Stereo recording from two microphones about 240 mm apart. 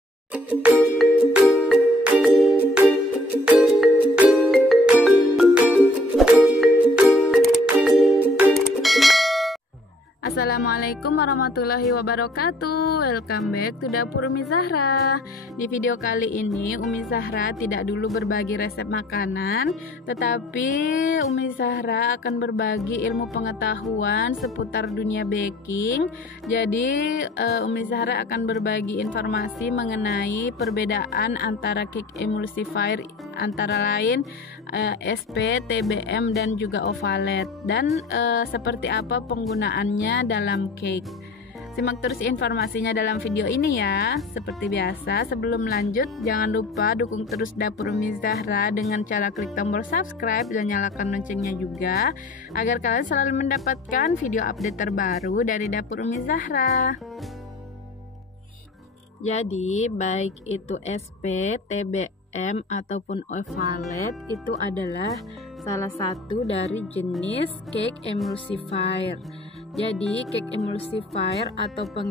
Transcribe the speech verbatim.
Assalamualaikum warahmatullahi wabarakatuh. Welcome back to Dapur Umi Zahra. Di video kali ini Umi Zahra tidak dulu berbagi resep makanan, tetapi Umi Zahra akan berbagi ilmu pengetahuan seputar dunia baking. Jadi uh, Umi Zahra akan berbagi informasi mengenai perbedaan antara cake emulsifier, antara lain uh, S P, T B M dan juga ovalet, dan uh, seperti apa penggunaannya dalam cake. Simak terus informasinya dalam video ini ya. Seperti biasa, sebelum lanjut jangan lupa dukung terus Dapur Umi Zahra dengan cara klik tombol subscribe dan nyalakan loncengnya juga, agar kalian selalu mendapatkan video update terbaru dari Dapur Umi Zahra. Jadi baik itu S P, T B M ataupun ovalet itu adalah salah satu dari jenis cake emulsifier. Jadi cake emulsifier atau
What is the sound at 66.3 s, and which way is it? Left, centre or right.
Speech, left.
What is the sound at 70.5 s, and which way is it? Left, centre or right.
Speech, left.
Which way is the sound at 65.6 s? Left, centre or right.
Centre.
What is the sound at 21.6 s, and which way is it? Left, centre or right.
Speech, left.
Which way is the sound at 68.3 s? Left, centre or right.
Left.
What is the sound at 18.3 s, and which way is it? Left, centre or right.
Speech, left.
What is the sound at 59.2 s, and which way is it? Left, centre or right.
Speech, left.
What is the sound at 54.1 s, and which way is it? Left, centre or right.
Speech, left.